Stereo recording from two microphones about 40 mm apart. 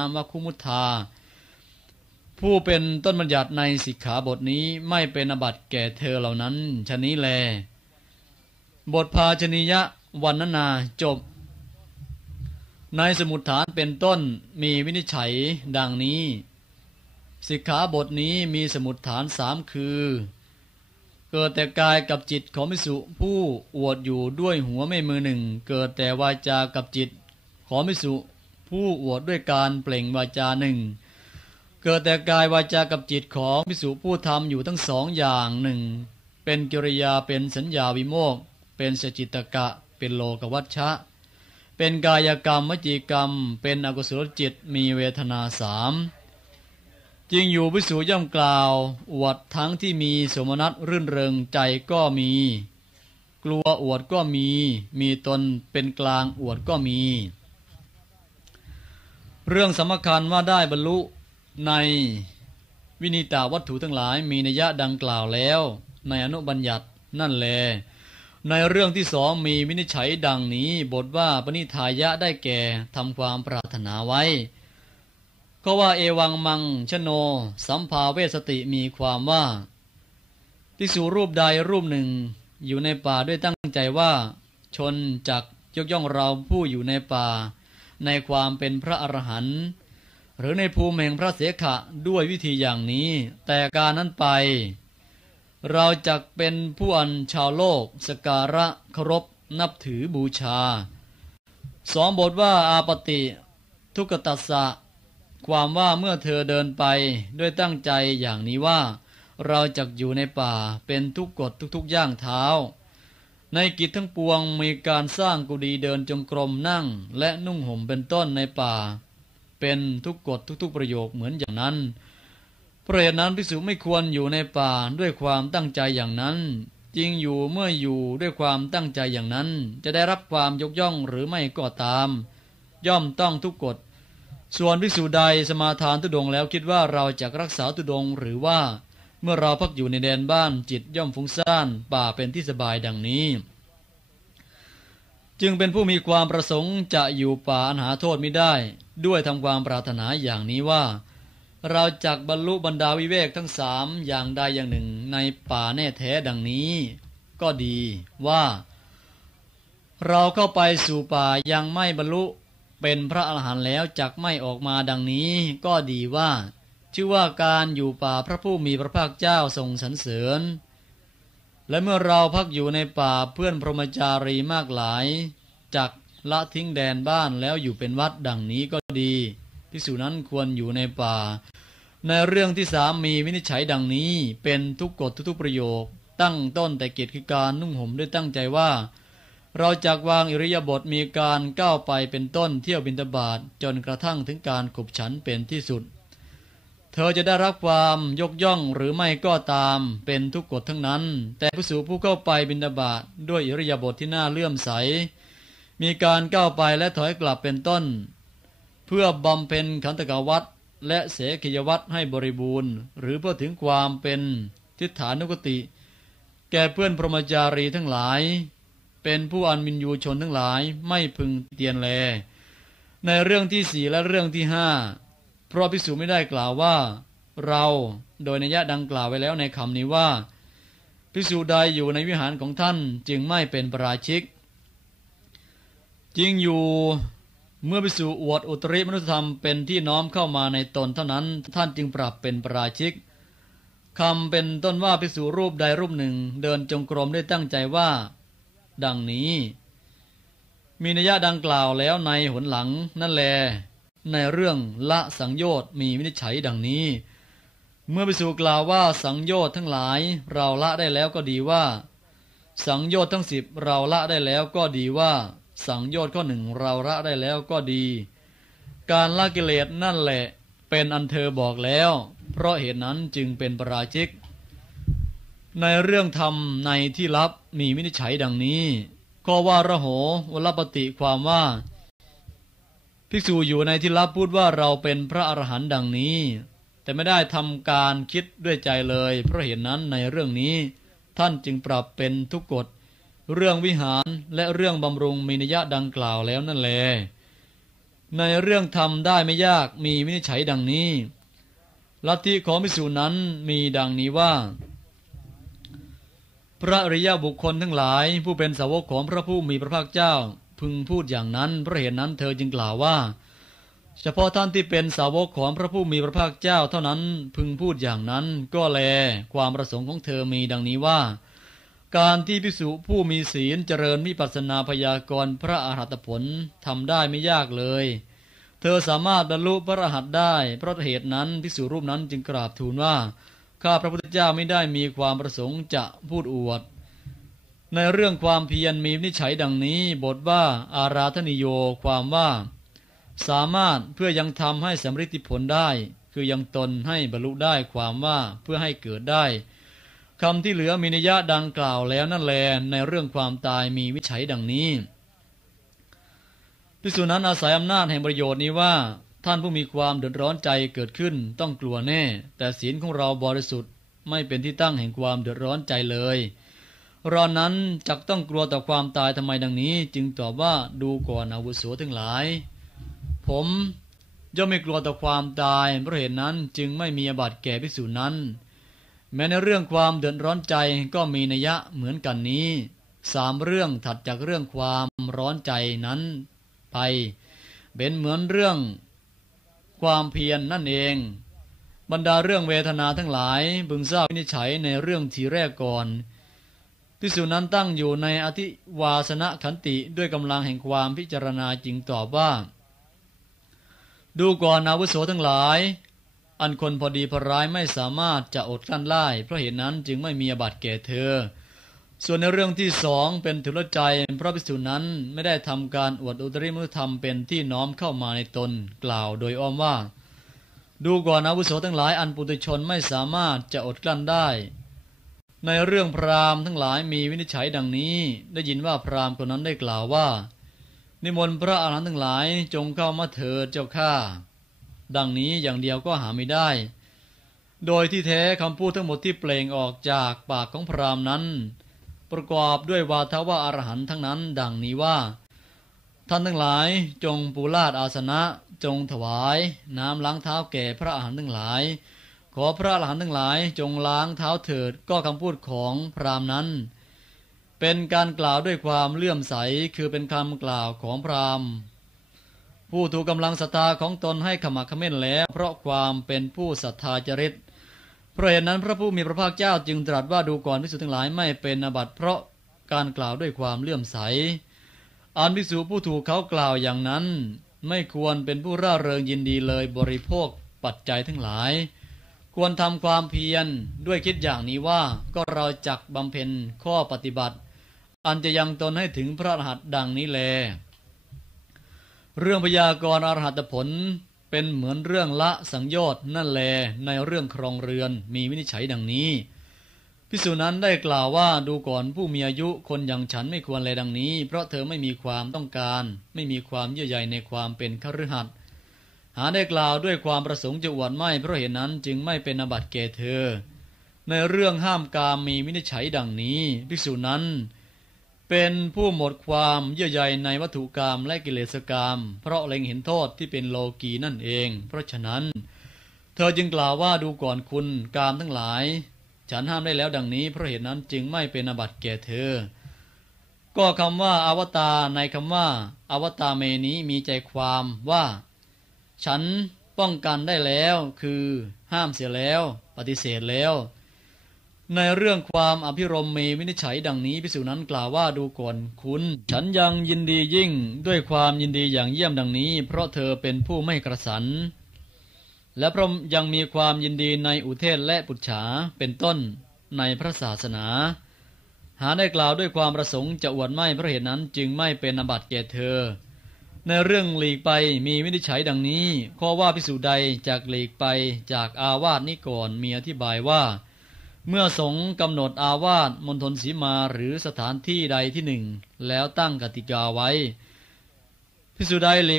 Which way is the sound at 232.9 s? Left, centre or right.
Right.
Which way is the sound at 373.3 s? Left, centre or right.
Right.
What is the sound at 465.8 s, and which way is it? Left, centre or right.
Speech, right.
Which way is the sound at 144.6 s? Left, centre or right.
Right.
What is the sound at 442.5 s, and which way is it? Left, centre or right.
A man's voice, right.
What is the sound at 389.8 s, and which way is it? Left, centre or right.
Speech, right.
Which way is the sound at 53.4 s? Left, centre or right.
Centre.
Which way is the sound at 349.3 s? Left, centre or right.
Right.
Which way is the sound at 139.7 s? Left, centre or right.
Right.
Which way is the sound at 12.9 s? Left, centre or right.
Right.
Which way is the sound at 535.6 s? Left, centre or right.
Right.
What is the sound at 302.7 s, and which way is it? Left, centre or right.
A man's voice, right.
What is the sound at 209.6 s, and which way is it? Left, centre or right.
Speech, centre.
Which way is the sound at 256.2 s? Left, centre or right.
Right.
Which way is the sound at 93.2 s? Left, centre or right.
Right.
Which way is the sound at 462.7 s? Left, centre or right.
Right.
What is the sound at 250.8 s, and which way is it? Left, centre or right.
A man's voice, right.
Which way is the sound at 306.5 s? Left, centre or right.
Right.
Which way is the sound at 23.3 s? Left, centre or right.
Right.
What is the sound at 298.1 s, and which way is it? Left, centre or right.
A man's voice, right.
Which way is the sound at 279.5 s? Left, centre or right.
Right.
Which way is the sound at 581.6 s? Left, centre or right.
Right.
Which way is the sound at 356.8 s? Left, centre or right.
Right.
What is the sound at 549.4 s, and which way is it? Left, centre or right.
A man's voice, right.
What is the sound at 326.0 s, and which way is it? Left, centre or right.
A man's voice, right.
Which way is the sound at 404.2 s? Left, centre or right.
Right.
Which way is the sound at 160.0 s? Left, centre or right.
Right.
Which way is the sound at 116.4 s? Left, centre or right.
Right.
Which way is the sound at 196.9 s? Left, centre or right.
Right.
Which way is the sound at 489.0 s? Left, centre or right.
Right.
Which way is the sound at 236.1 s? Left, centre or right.
Right.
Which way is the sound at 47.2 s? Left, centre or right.
Right.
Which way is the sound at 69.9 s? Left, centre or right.
Right.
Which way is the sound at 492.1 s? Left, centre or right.
Right.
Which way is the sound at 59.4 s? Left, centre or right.
Right.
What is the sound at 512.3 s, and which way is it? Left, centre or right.
Speech, right.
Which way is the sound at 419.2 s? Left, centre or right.
Right.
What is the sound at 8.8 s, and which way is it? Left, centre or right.
Speech, right.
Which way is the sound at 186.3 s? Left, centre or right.
Right.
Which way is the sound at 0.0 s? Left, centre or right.
Right.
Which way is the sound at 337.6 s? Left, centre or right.
Right.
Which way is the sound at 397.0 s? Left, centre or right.
Right.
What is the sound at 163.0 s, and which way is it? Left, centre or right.
Speech, right.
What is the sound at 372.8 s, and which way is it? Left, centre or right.
Heart sounds, right.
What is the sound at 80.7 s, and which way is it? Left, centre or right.
Speech, right.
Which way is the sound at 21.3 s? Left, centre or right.
Right.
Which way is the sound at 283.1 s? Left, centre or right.
Right.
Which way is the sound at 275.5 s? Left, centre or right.
Right.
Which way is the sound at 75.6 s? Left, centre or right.
Right.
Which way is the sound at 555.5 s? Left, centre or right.
Right.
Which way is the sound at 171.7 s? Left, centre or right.
Centre.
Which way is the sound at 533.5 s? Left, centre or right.
Right.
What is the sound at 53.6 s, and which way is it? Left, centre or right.
Speech, right.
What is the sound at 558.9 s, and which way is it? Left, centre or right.
A man's voice, right.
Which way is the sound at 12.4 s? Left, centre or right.
Right.